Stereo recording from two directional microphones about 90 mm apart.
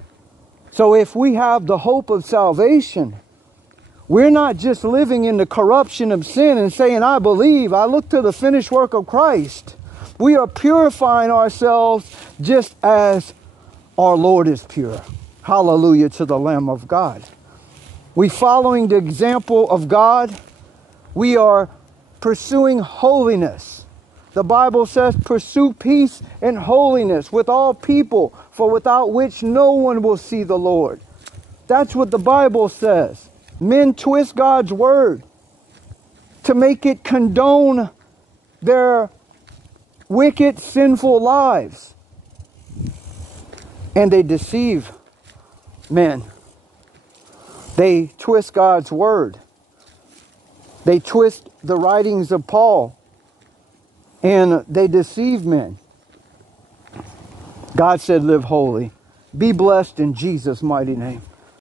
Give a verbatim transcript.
So if we have the hope of salvation, we're not just living in the corruption of sin and saying, I believe, I look to the finished work of Christ. We are purifying ourselves just as our Lord is pure. Hallelujah to the Lamb of God. We following the example of God. We are pursuing holiness. The Bible says, pursue peace and holiness with all people, for without which no one will see the Lord. That's what the Bible says. Men twist God's word to make it condone their wicked, sinful lives. And they deceive men. They twist God's word. They twist the writings of Paul. And they deceive men. God said, live holy. Be blessed in Jesus' mighty name.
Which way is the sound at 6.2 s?
25° right (ahead or behind).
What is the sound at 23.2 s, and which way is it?
Speech, 20° right (ahead or behind).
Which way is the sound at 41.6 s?
35° right (ahead or behind).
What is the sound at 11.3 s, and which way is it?
Speech, 30° right (ahead or behind).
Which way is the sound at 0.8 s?
10° right (ahead or behind).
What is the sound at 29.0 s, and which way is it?
Speech, 50° right (ahead or behind).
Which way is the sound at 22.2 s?
30° right (ahead or behind).